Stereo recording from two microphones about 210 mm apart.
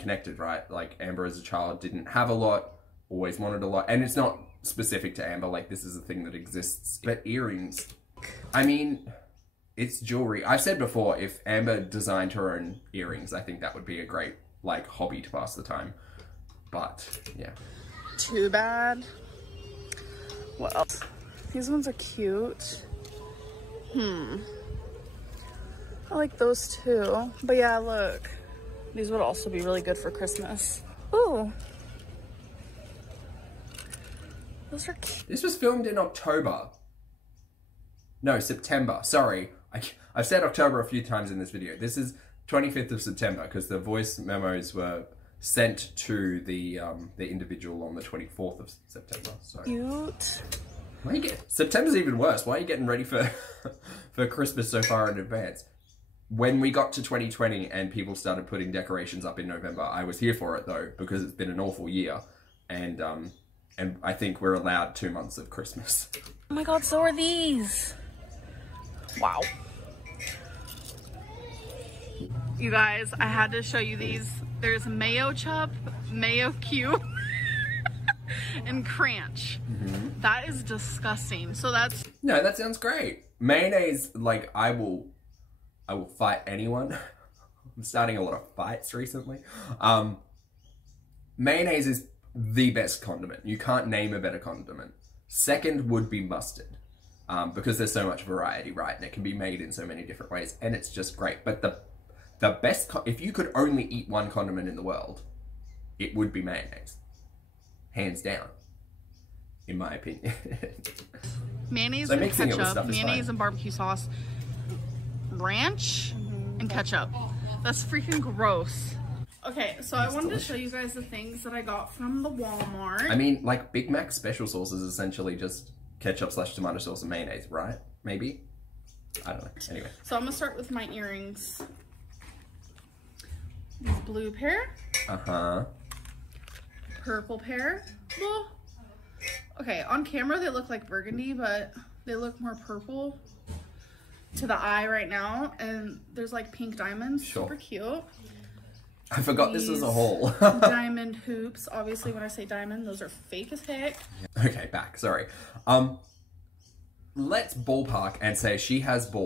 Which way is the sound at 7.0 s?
5° left (ahead or behind).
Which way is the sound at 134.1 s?
Centre (ahead or behind).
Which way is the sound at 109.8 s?
5° left (ahead or behind).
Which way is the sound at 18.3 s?
15° right (ahead or behind).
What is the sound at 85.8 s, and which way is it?
A woman's voice, 5° left (ahead or behind).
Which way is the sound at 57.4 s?
5° left (ahead or behind).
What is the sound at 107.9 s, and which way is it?
Speech, 5° left (ahead or behind).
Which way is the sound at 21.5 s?
15° right (ahead or behind).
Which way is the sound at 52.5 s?
5° left (ahead or behind).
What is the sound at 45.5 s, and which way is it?
Speech, 5° left (ahead or behind).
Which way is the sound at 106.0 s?
5° left (ahead or behind).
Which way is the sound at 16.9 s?
15° right (ahead or behind).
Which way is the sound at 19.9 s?
15° right (ahead or behind).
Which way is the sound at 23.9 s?
25° right (ahead or behind).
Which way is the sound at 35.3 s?
5° left (ahead or behind).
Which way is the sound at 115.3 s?
Centre (ahead or behind).